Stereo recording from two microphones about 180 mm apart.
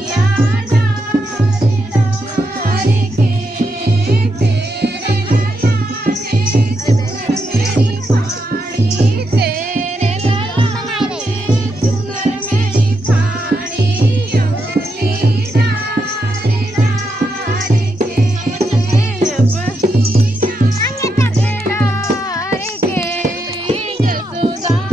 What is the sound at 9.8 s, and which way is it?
Music, 35° right (ahead or behind).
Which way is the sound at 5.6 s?
50° right (ahead or behind).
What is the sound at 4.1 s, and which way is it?
Music, 65° right (ahead or behind).